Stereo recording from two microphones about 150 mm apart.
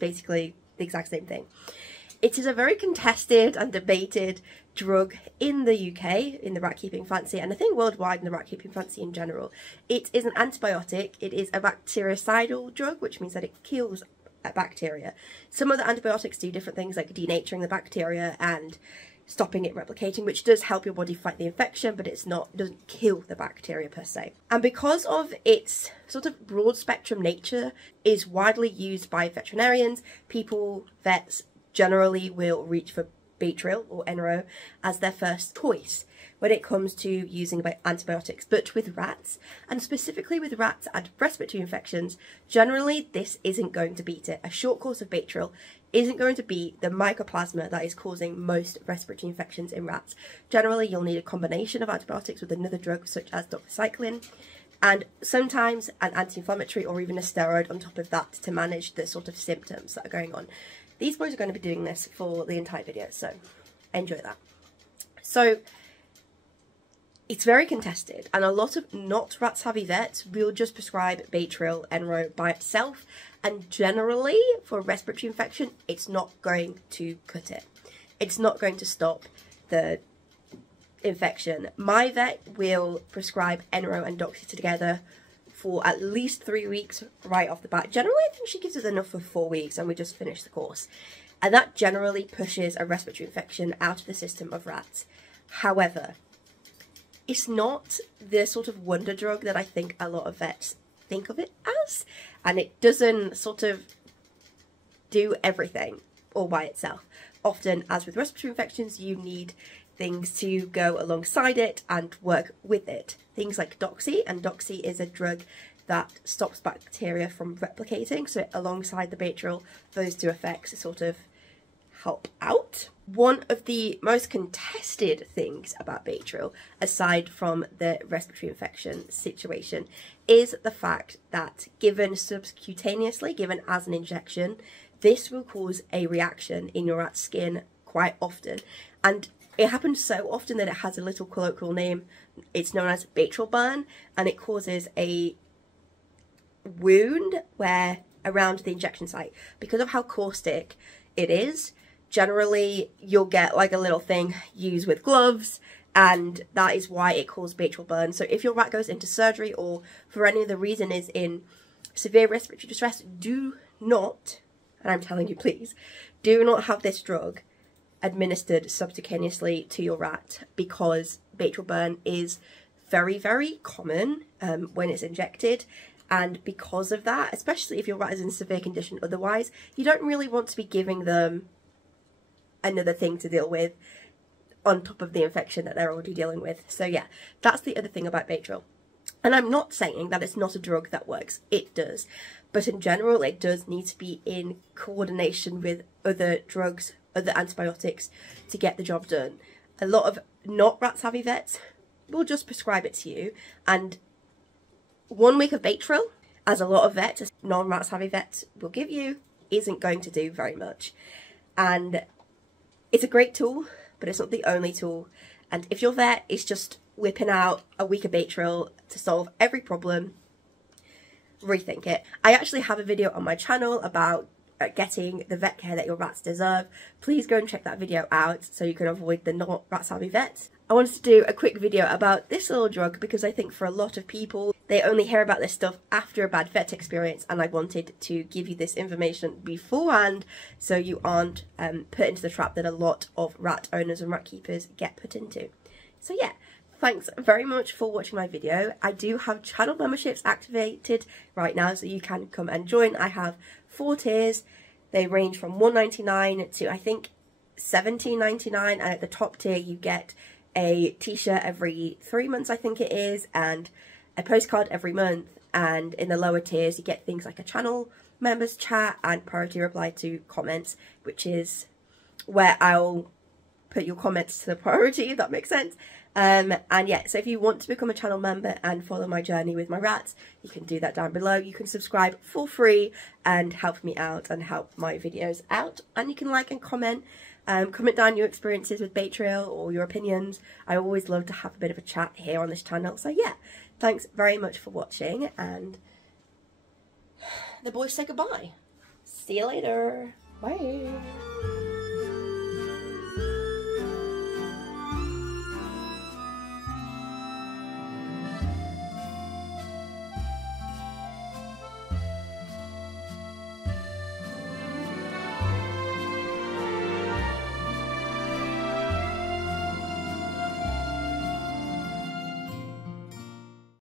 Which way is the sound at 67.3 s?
5° right (ahead or behind).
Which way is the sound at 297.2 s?
35° right (ahead or behind).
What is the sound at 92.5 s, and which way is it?
Speech, 10° right (ahead or behind).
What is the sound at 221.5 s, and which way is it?
Speech, 10° right (ahead or behind).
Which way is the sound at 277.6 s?
15° right (ahead or behind).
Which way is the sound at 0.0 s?
5° right (ahead or behind).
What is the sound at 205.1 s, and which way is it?
Speech, 5° right (ahead or behind).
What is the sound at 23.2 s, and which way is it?
Speech, 10° right (ahead or behind).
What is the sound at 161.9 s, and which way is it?
Speech, 5° right (ahead or behind).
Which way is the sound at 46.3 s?
5° right (ahead or behind).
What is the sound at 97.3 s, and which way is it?
Speech, 5° right (ahead or behind).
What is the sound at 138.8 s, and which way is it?
Speech, 5° right (ahead or behind).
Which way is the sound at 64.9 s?
10° right (ahead or behind).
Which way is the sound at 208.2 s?
10° right (ahead or behind).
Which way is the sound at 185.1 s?
15° right (ahead or behind).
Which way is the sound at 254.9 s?
15° right (ahead or behind).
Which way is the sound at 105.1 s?
5° right (ahead or behind).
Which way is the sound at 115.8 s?
5° right (ahead or behind).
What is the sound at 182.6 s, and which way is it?
Speech, 15° right (ahead or behind).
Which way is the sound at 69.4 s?
5° right (ahead or behind).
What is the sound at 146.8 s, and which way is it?
Speech, 10° right (ahead or behind).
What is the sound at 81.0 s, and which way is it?
Speech, 5° right (ahead or behind).